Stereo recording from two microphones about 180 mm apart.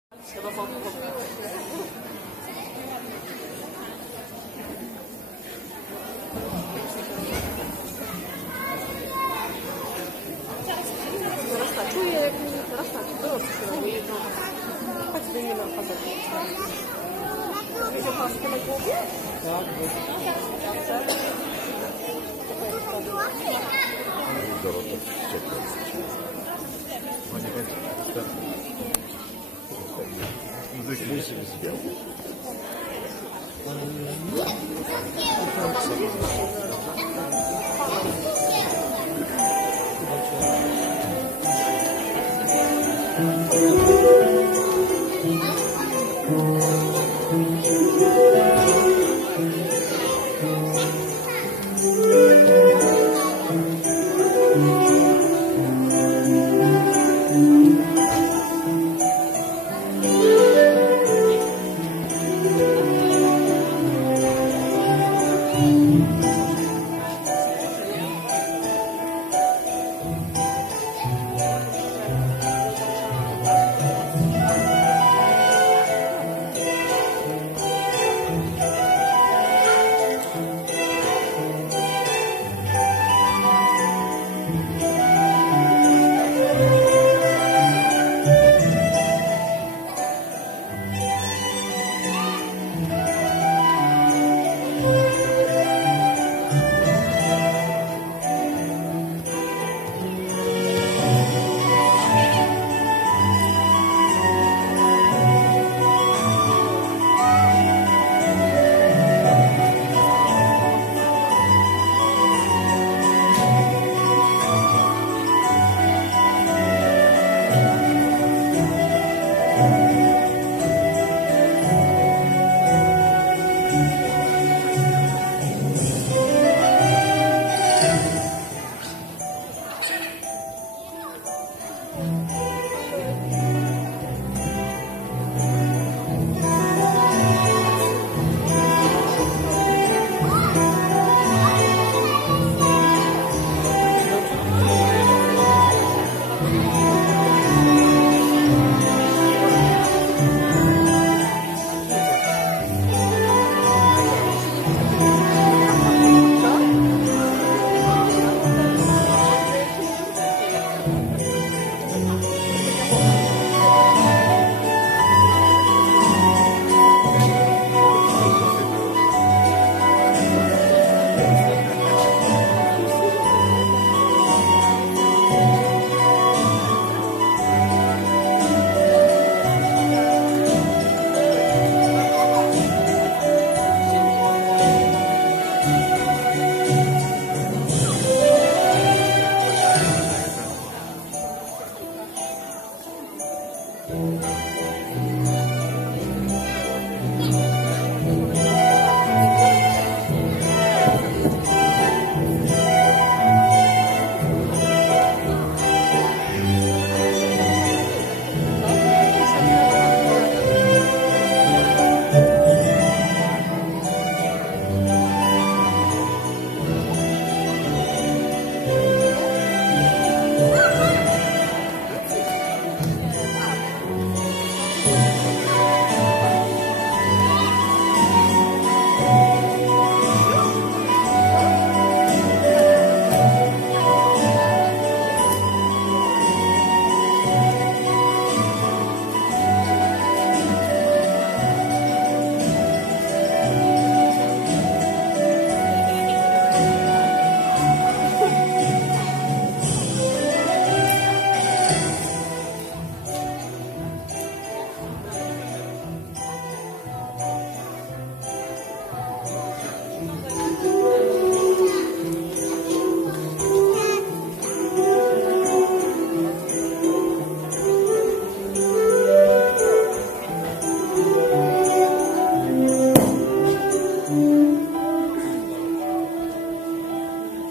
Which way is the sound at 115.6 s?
45° right (ahead or behind).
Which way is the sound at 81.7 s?
45° right (ahead or behind).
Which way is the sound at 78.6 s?
45° right (ahead or behind).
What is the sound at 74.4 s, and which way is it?
Music, 45° right (ahead or behind).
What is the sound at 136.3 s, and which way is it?
Music, 45° right (ahead or behind).